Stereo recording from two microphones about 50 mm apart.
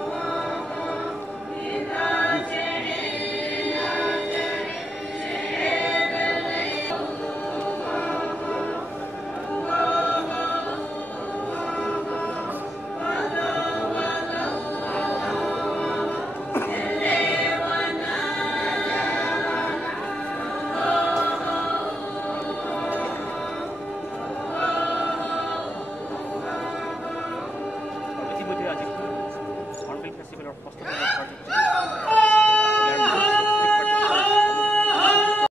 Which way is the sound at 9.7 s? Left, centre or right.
Left.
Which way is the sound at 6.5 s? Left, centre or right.
Left.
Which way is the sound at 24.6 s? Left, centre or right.
Left.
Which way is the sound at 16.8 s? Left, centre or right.
Left.